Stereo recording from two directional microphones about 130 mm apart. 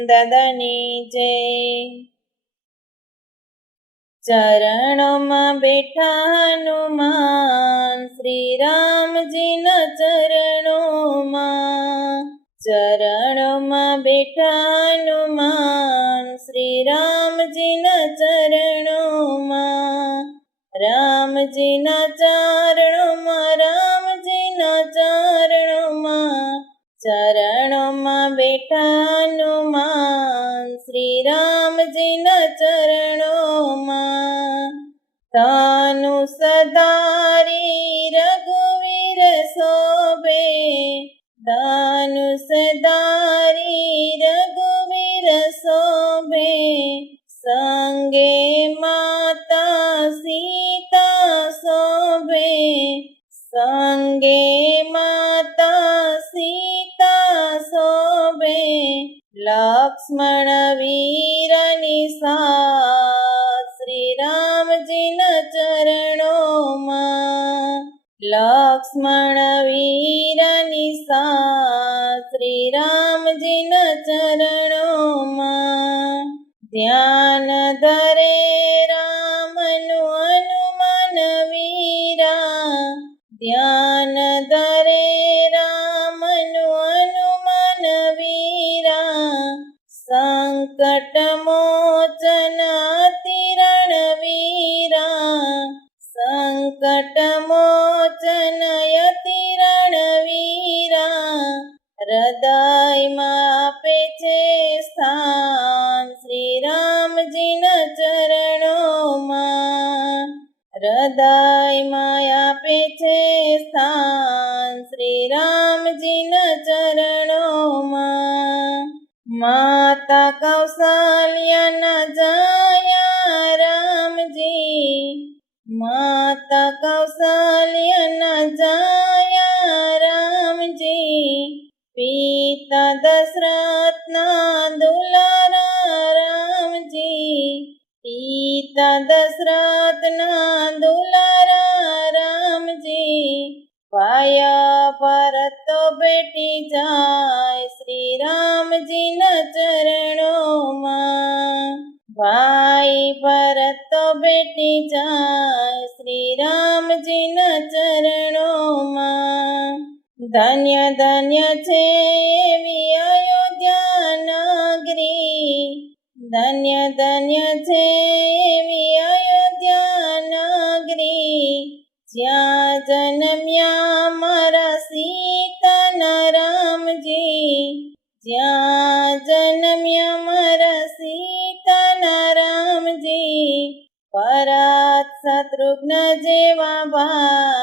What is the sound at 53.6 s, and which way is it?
Music, 35° left (ahead or behind).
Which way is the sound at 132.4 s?
40° left (ahead or behind).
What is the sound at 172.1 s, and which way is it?
Female singing, 40° left (ahead or behind).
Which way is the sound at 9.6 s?
45° left (ahead or behind).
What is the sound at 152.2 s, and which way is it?
Female singing, 40° left (ahead or behind).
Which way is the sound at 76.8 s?
40° left (ahead or behind).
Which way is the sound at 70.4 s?
45° left (ahead or behind).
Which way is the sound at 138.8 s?
40° left (ahead or behind).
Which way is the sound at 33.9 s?
40° left (ahead or behind).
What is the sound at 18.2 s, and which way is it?
Music, 45° left (ahead or behind).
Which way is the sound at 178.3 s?
40° left (ahead or behind).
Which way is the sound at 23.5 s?
40° left (ahead or behind).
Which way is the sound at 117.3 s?
40° left (ahead or behind).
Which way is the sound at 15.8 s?
45° left (ahead or behind).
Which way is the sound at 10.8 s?
55° left (ahead or behind).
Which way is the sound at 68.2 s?
40° left (ahead or behind).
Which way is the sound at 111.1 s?
40° left (ahead or behind).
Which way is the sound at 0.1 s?
50° left (ahead or behind).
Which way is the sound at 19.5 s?
45° left (ahead or behind).